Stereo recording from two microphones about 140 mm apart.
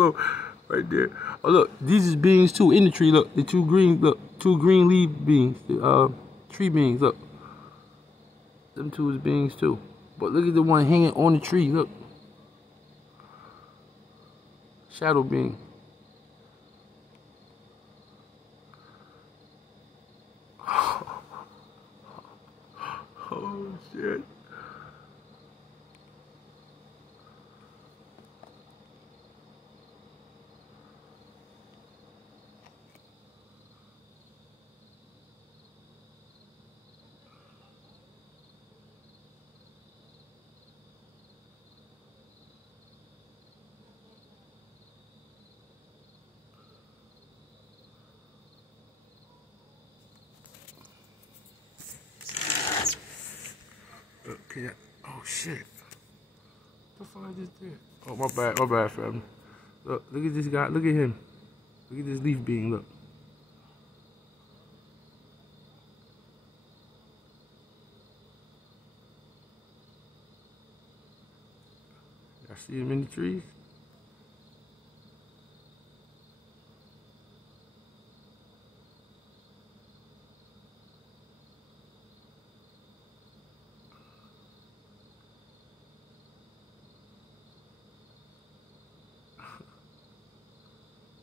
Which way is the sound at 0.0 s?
5° right (ahead or behind).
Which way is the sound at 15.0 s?
10° right (ahead or behind).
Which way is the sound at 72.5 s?
10° left (ahead or behind).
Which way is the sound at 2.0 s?
20° right (ahead or behind).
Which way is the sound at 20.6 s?
10° right (ahead or behind).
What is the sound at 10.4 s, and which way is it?
Speech, 10° right (ahead or behind).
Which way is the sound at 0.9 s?
10° right (ahead or behind).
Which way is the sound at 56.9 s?
Centre (ahead or behind).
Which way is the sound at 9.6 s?
5° right (ahead or behind).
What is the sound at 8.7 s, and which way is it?
Speech, 5° right (ahead or behind).